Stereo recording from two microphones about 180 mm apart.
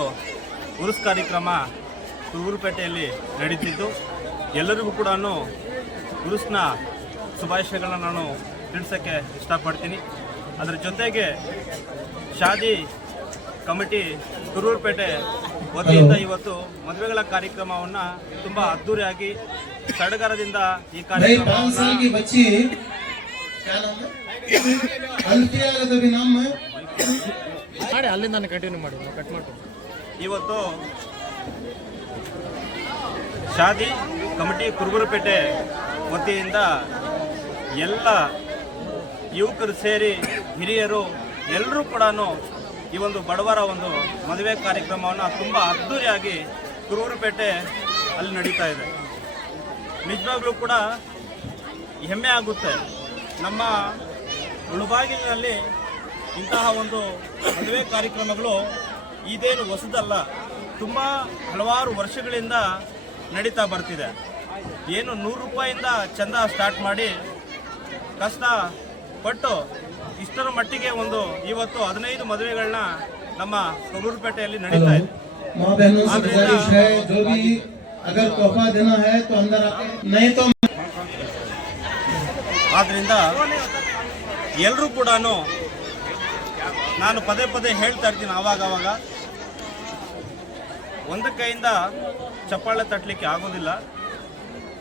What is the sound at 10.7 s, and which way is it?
Speech, 5° right (ahead or behind).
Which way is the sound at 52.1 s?
5° right (ahead or behind).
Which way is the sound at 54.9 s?
20° right (ahead or behind).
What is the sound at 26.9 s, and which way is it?
Chatter, 45° left (ahead or behind).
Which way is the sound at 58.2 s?
45° right (ahead or behind).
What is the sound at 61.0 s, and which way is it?
A man's voice, 10° right (ahead or behind).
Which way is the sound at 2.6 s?
5° right (ahead or behind).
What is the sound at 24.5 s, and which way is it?
Speech, 50° left (ahead or behind).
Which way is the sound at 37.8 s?
5° right (ahead or behind).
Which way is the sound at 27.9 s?
55° right (ahead or behind).